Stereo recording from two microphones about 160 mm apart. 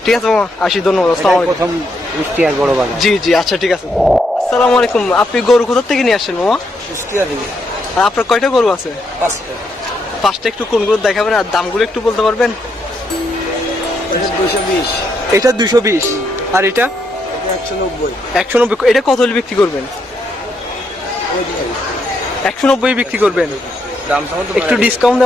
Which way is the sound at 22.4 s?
5° left (ahead or behind).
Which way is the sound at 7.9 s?
10° left (ahead or behind).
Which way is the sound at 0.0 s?
Centre (ahead or behind).